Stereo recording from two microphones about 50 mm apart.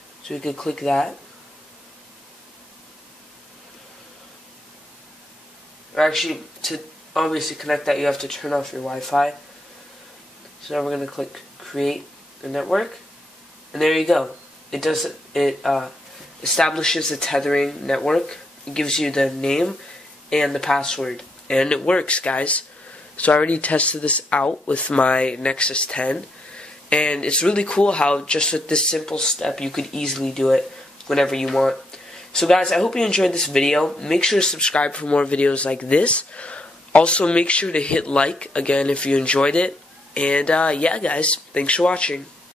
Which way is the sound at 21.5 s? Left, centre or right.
Centre.